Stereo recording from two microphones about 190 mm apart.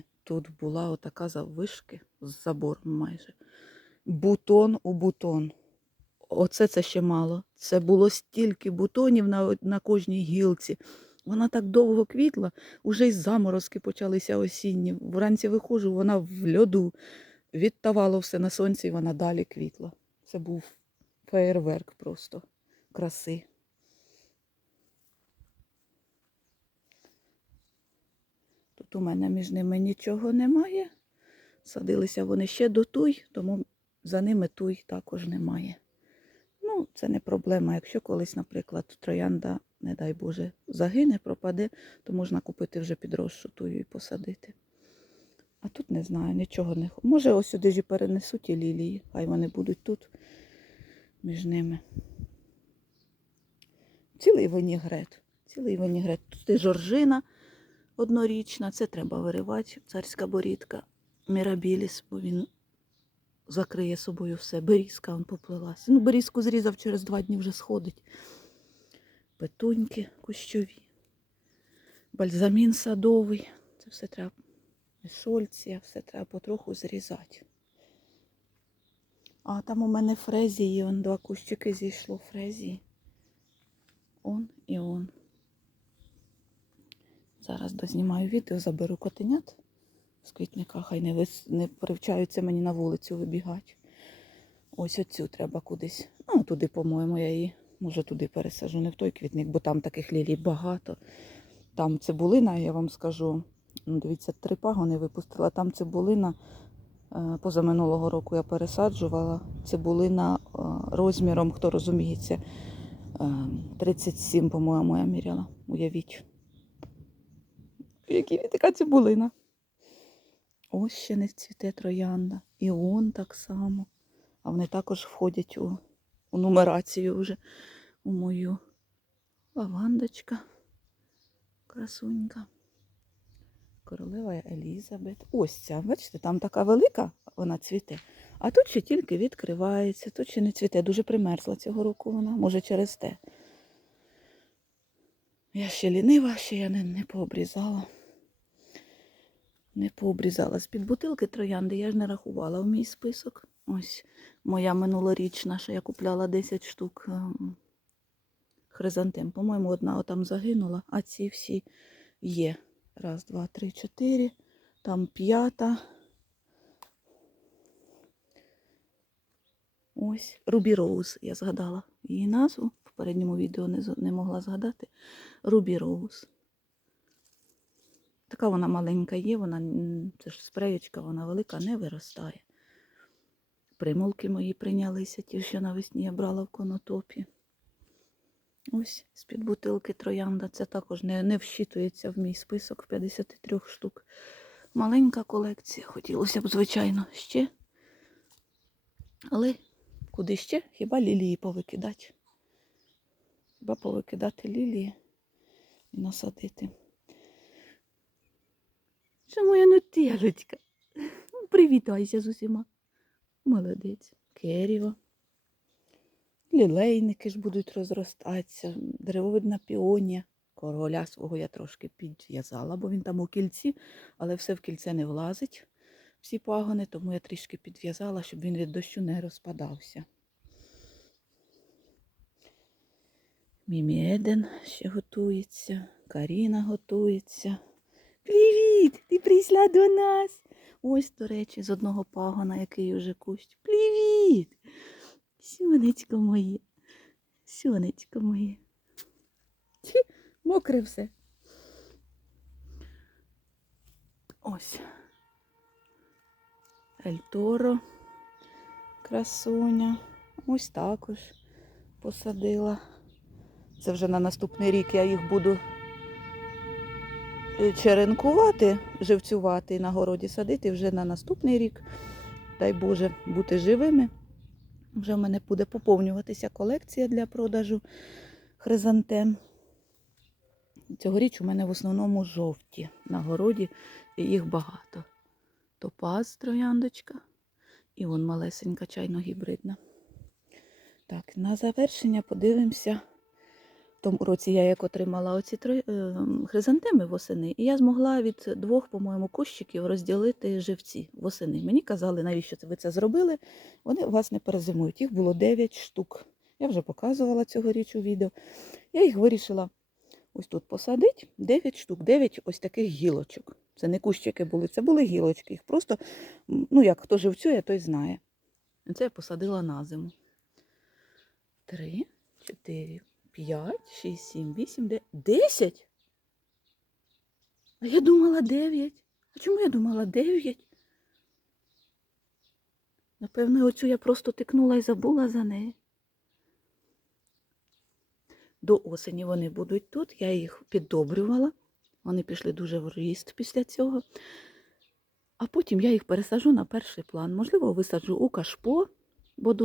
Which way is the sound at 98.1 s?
30° left (ahead or behind).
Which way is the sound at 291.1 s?
25° right (ahead or behind).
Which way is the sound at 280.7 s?
25° left (ahead or behind).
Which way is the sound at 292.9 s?
5° right (ahead or behind).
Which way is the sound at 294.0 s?
15° right (ahead or behind).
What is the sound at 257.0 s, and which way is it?
Speech, 15° right (ahead or behind).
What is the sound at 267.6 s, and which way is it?
Speech, 5° left (ahead or behind).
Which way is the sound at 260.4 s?
5° left (ahead or behind).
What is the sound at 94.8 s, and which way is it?
Speech, 15° left (ahead or behind).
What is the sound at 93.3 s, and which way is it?
Speech, 20° left (ahead or behind).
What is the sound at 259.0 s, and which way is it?
Speech, 5° left (ahead or behind).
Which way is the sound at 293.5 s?
Centre (ahead or behind).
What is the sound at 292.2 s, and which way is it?
Speech, 20° right (ahead or behind).